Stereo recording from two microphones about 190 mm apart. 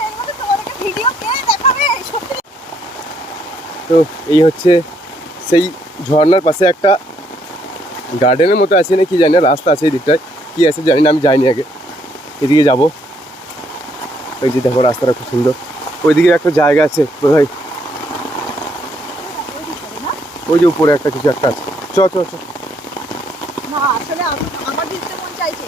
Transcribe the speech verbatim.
তো এই হচ্ছে সেই ঝর্ণার পাশে একটা গার্ডেনের মতো আছে না কি জানি না, রাস্তা আছে এই দিকটায়, কী আছে জানি না, আমি যাইনি আগে, এদিকে যাবো। ওই যে দেখো রাস্তাটা খুব সুন্দর, ওইদিকে একটা জায়গা আছে বোধহয়, ওই যে উপরে একটা কিছু একটা আছে, চ চ চ। না আসলে আমার দিতে মন চাইছে,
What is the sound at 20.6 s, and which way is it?
Speech, 15° left (ahead or behind).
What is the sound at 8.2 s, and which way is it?
Speech, 35° left (ahead or behind).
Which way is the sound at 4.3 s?
25° left (ahead or behind).